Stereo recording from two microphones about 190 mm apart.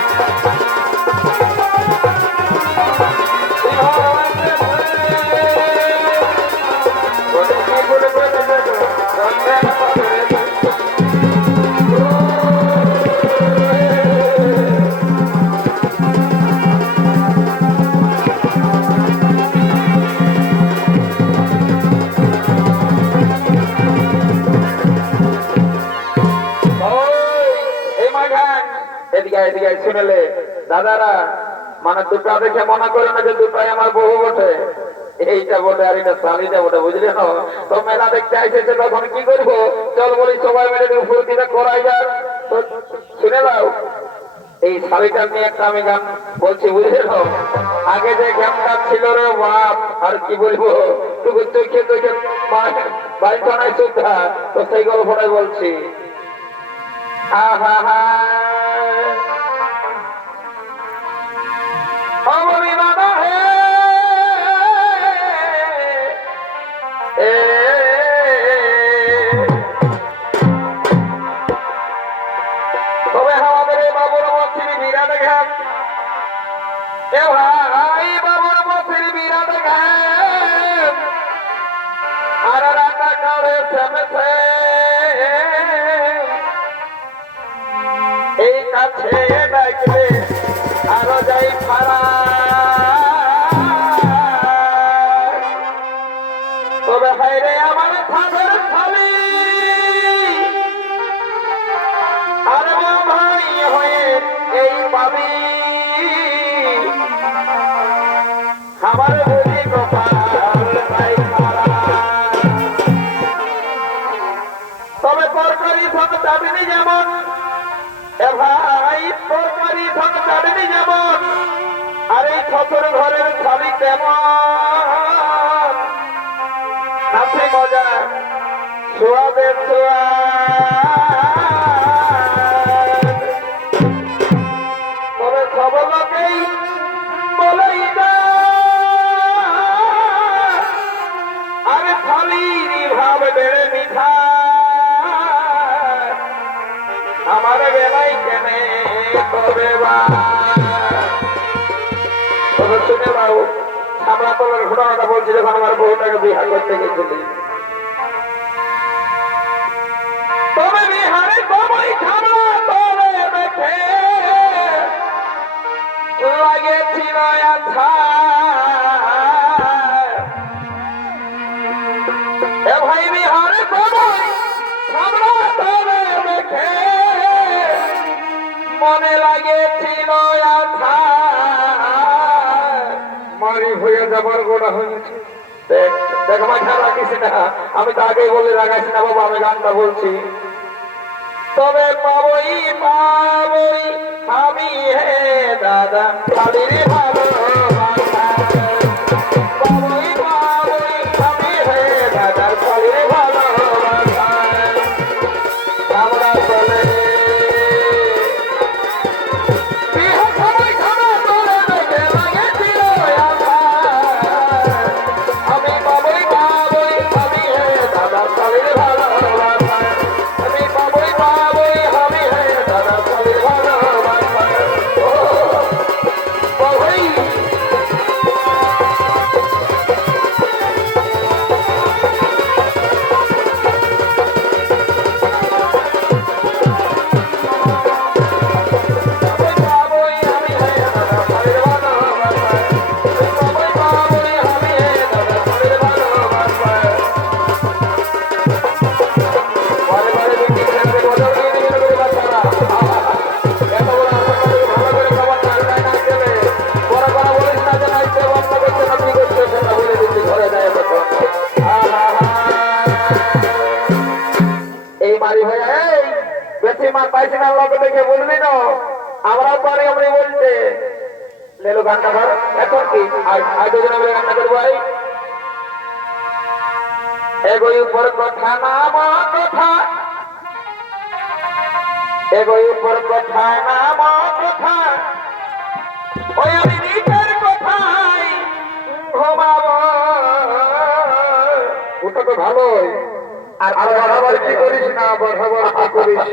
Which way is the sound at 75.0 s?
35° left (ahead or behind).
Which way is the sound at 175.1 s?
30° left (ahead or behind).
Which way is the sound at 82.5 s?
25° left (ahead or behind).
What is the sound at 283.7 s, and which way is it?
Music, 40° left (ahead or behind).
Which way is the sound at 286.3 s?
35° left (ahead or behind).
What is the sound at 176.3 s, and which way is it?
Music, 30° left (ahead or behind).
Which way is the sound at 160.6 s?
35° left (ahead or behind).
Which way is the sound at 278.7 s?
30° left (ahead or behind).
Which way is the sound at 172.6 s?
35° left (ahead or behind).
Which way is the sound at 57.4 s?
30° left (ahead or behind).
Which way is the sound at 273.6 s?
30° left (ahead or behind).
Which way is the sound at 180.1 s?
30° left (ahead or behind).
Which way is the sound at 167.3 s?
35° left (ahead or behind).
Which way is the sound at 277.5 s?
30° left (ahead or behind).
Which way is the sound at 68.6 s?
30° left (ahead or behind).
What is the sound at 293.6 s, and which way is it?
A man's voice, 20° left (ahead or behind).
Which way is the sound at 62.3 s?
30° left (ahead or behind).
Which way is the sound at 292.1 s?
30° left (ahead or behind).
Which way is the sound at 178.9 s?
30° left (ahead or behind).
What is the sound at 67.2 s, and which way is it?
Music, 25° left (ahead or behind).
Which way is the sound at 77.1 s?
30° left (ahead or behind).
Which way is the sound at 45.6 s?
25° left (ahead or behind).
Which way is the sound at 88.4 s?
30° left (ahead or behind).